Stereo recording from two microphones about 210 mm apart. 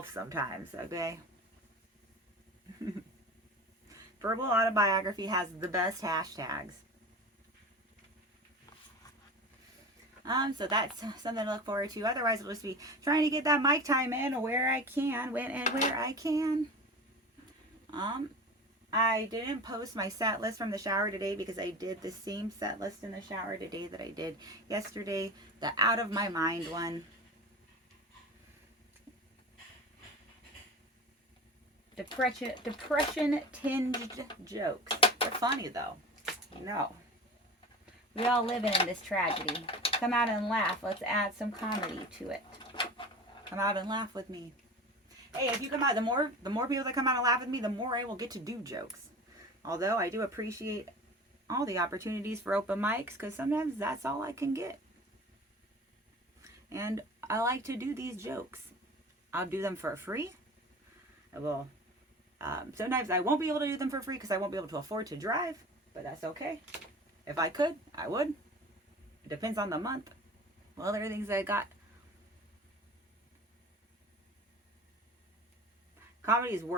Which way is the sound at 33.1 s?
Centre (ahead or behind).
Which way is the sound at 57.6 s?
10° right (ahead or behind).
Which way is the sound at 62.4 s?
15° right (ahead or behind).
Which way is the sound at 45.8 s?
20° right (ahead or behind).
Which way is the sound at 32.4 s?
20° left (ahead or behind).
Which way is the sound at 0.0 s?
15° right (ahead or behind).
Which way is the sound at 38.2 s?
25° left (ahead or behind).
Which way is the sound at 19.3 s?
20° right (ahead or behind).